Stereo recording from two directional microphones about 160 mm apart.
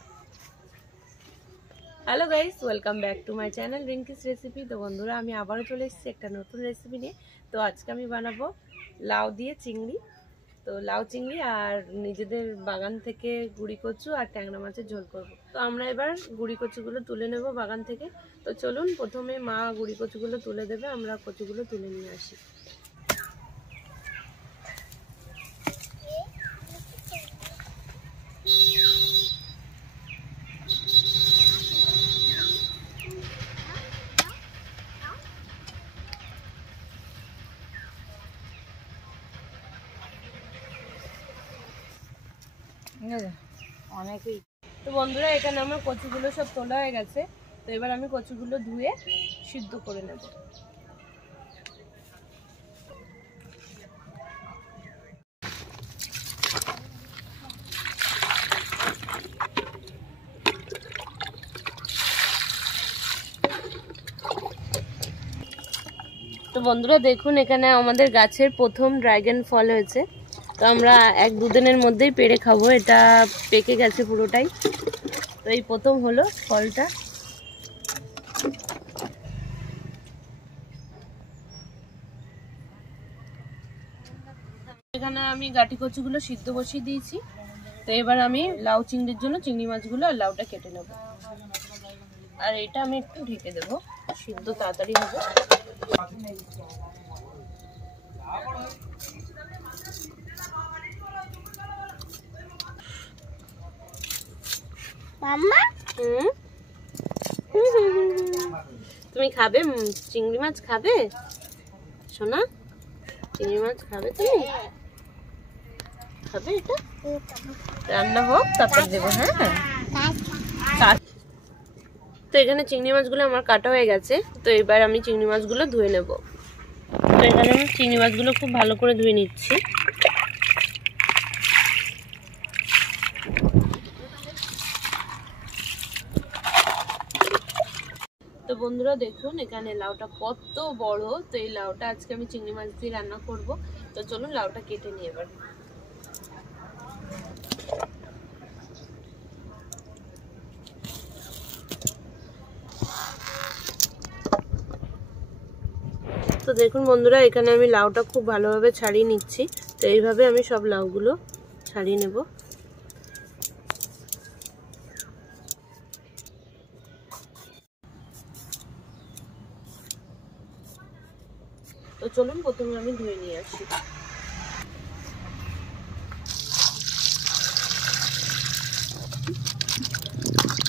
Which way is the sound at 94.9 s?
5° right (ahead or behind).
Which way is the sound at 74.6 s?
45° left (ahead or behind).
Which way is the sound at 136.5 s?
25° left (ahead or behind).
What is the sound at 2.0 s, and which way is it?
A woman's voice, 25° left (ahead or behind).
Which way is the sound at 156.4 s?
5° right (ahead or behind).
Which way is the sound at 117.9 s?
5° right (ahead or behind).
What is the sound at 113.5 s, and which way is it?
A woman's voice, 5° left (ahead or behind).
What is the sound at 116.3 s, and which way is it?
A woman's voice, 5° left (ahead or behind).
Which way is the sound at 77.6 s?
35° left (ahead or behind).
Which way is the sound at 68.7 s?
70° left (ahead or behind).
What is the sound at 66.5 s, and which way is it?
Speech, 30° left (ahead or behind).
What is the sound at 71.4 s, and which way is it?
Speech, 65° left (ahead or behind).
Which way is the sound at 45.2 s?
15° left (ahead or behind).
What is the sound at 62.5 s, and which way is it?
Water, 35° left (ahead or behind).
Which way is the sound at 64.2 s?
15° left (ahead or behind).